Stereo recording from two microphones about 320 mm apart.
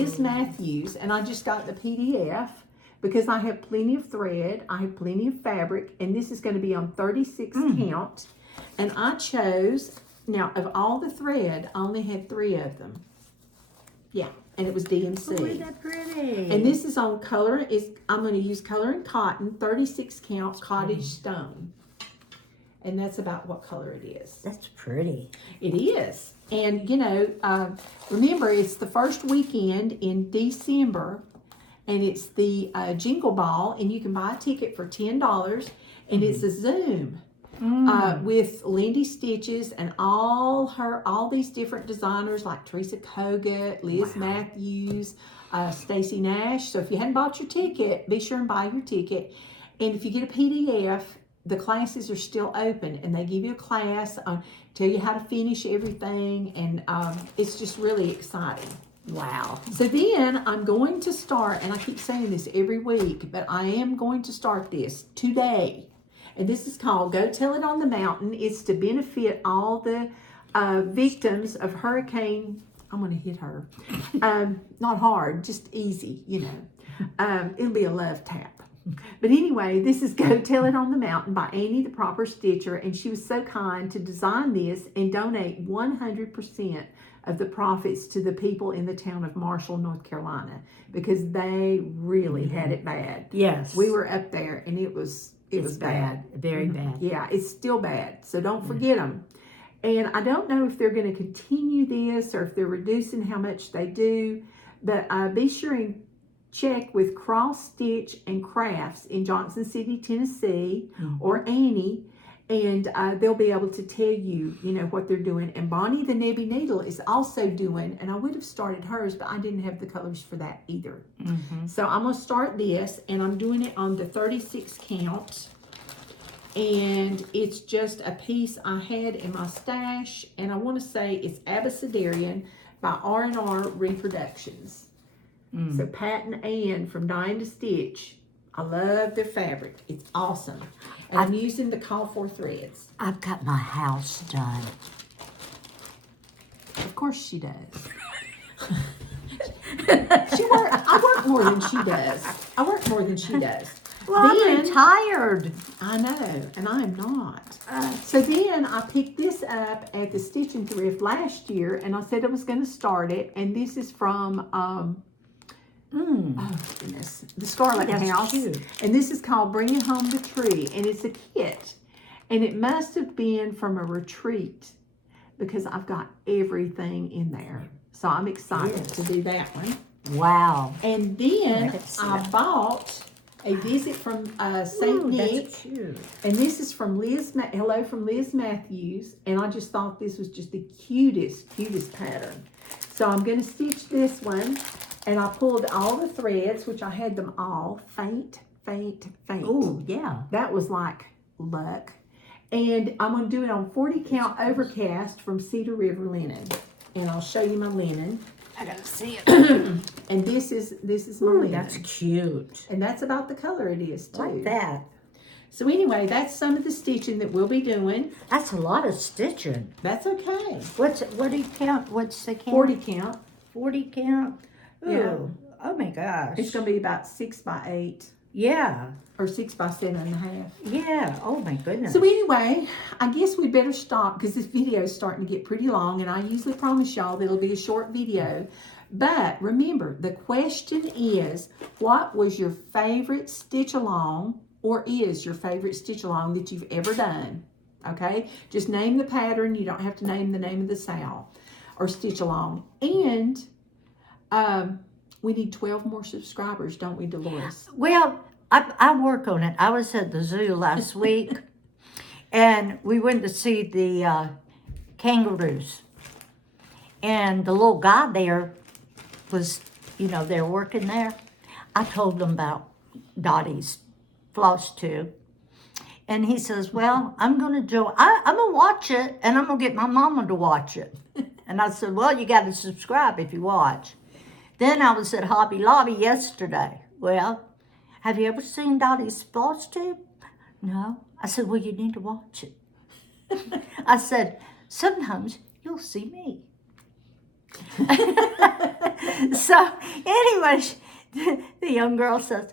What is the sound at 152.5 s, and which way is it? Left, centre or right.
Speech, centre.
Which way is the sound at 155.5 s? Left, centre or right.
Centre.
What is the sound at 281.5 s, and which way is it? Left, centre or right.
A woman's voice, centre.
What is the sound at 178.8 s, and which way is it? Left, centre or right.
Speech, centre.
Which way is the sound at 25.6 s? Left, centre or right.
Centre.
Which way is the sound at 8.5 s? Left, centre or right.
Centre.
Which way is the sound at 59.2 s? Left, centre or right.
Centre.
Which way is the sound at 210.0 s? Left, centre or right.
Centre.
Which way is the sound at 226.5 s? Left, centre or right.
Centre.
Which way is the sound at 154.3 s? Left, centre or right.
Centre.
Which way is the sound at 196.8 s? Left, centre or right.
Centre.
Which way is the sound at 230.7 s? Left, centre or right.
Centre.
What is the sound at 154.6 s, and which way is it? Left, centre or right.
Speech, centre.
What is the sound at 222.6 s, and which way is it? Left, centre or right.
Speech, centre.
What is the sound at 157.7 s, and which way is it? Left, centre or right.
Speech, centre.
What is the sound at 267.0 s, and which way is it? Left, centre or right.
Speech, centre.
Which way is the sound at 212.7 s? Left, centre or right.
Centre.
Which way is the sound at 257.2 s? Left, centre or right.
Centre.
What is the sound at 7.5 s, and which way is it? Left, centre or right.
Speech, centre.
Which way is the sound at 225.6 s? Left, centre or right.
Centre.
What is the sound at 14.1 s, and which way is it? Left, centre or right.
Speech, centre.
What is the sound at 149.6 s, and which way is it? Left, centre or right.
Laughter, centre.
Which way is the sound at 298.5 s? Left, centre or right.
Centre.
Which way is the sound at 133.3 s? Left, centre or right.
Left.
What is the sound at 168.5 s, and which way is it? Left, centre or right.
Speech, centre.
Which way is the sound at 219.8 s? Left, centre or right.
Centre.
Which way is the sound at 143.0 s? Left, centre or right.
Centre.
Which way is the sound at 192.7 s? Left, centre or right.
Centre.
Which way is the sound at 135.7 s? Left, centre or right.
Centre.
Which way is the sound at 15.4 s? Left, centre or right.
Centre.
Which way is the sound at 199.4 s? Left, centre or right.
Centre.